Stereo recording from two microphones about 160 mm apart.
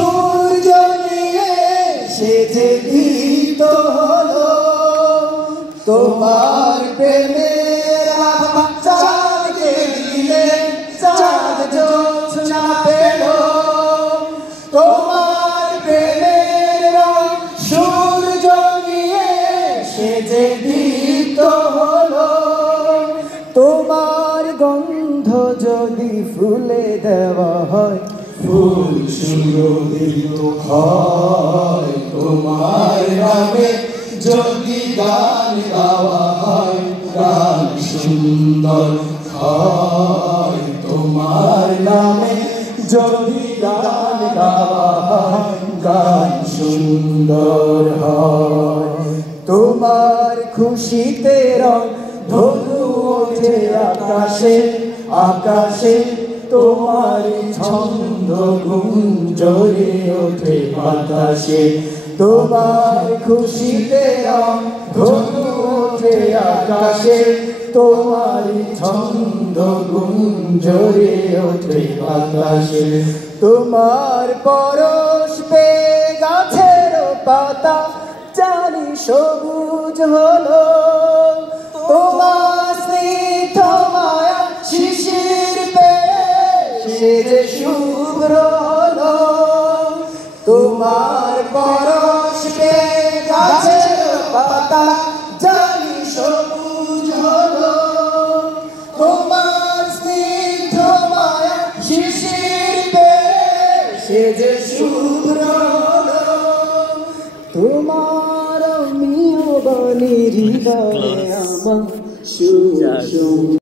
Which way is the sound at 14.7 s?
Centre (ahead or behind).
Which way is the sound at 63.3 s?
5° left (ahead or behind).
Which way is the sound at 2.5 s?
25° right (ahead or behind).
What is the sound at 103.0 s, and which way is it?
Music, 25° right (ahead or behind).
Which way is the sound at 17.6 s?
Centre (ahead or behind).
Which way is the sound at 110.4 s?
10° left (ahead or behind).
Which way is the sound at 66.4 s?
10° right (ahead or behind).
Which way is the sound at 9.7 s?
20° right (ahead or behind).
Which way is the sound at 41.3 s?
35° right (ahead or behind).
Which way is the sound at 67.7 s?
10° right (ahead or behind).